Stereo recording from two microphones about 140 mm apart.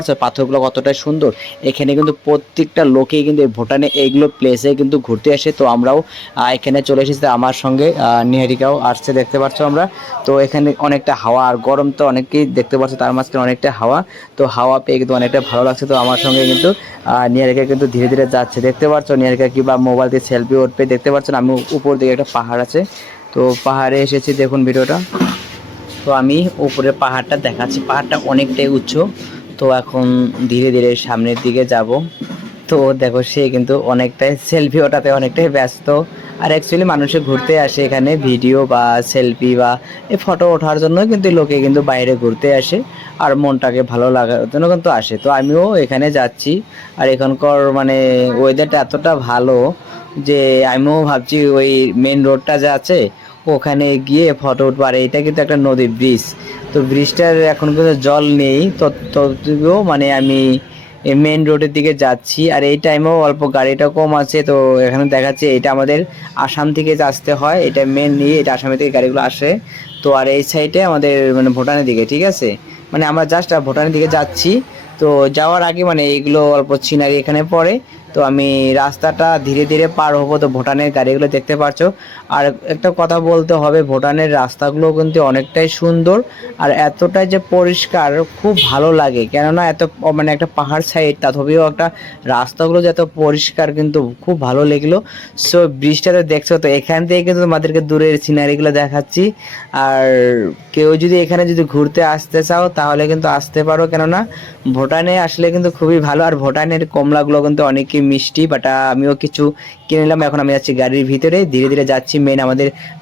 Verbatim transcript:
পাথরগুলো কতটা সুন্দর। এখানে কিন্তু প্রত্যেকটা লোকেই কিন্তু ভুটানে এইগুলো প্লেসে কিন্তু ঘুরতে আসে। তো আমরাও এখানে চলে এসেছি, আমার সঙ্গে নিহারিকাও আসছে, দেখতে পাচ্ছ আমরা। তো এখানে অনেকটা হাওয়া আর গরম তো অনেকেই দেখতে পাচ্ছ, তার মাঝখানে অনেকটা হাওয়া, তো হাওয়া পেয়ে কিন্তু অনেকটা ভালো লাগছে। তো আমার সঙ্গে কিন্তু নিহারিকা কিন্তু ধীরে ধীরে যাচ্ছে, দেখতে পাচ্ছ নিহারিকা কিংবা মোবাইল দিয়ে সেলফি উঠবে, দেখতে পাচ্ছেন। আমি উপর দিকে একটা পাহাড় আছে, তো পাহাড়ে এসেছি, দেখুন ভিডিওটা। তো আমি উপরে পাহাড়টা দেখাচ্ছি, পাহাড়টা অনেকটাই উচ্চ। তো এখন ধীরে ধীরে সামনের দিকে যাব। তো দেখো সে কিন্তু অনেকটাই সেলফি ওঠাতে অনেকটাই ব্যস্ত। আর অ্যাকচুয়ালি মানুষে ঘুরতে আসে এখানে ভিডিও বা সেলফি বা এই ফটো ওঠার জন্য কিন্তু লোকে কিন্তু বাইরে ঘুরতে আসে আর মনটাকে ভালো লাগার জন্য কিন্তু আসে। তো আমিও এখানে যাচ্ছি, আর এখানকার মানে ওয়েদারটা এতটা ভালো যে আমিও ভাবছি ওই মেন রোডটা যে আছে ওখানে গিয়ে ফটো উঠবো। আর এটা কিন্তু একটা নদী ব্রিজ, তো ব্রিজটার এখন কিন্তু জল নেই, তবুও মানে আমি মেন রোডের দিকে যাচ্ছি। আর এই টাইমেও অল্প গাড়িটা কম আছে। তো এখানে দেখাচ্ছে এটা আমাদের আসাম থেকে আসতে হয়, এটা মেন নিয়ে এটা আসামের থেকে গাড়িগুলো আসে। তো আর এই সাইডে আমাদের মানে ভুটানের দিকে, ঠিক আছে, মানে আমরা জাস্ট ভুটানের দিকে যাচ্ছি। তো যাওয়ার আগে মানে এইগুলো অল্প সিনারি এখানে পড়ে। তো আমি রাস্তাটা ধীরে ধীরে পার হবো। তো ভুটানের গাড়িগুলো দেখতে পাচ্ছ। আর একটা কথা বলতে হবে, ভুটানের রাস্তাগুলো কিন্তু অনেকটাই সুন্দর আর এতটাই যে পরিষ্কার, খুব ভালো লাগে। কেননা এত মানে একটা পাহাড় সাইড, তথাপিও একটা রাস্তাগুলো যে এত পরিষ্কার কিন্তু খুব ভালো লাগলো। সো ব্রিজটাতে দেখছো, তো এখান থেকে কিন্তু তোমাদেরকে দূরের সিনারিগুলো দেখাচ্ছি। আর কেউ যদি এখানে যদি ঘুরতে আসতে চাও তাহলে কিন্তু আসতে পারো, কেননা ভুটানে আসলে কিন্তু খুবই ভালো। আর ভুটানের কমলাগুলো কিন্তু অনেকই মিষ্টি, বাট আমিও কিছু কিনে নিলাম। এখন আমি যাচ্ছি গাড়ির ভিতরে, ধীরে ধীরে যাচ্ছি মেন আমাদের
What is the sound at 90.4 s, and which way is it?
A man's voice, 15° left (ahead or behind).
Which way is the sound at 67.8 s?
20° left (ahead or behind).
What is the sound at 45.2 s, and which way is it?
A man's voice, 15° left (ahead or behind).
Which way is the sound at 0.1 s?
Centre (ahead or behind).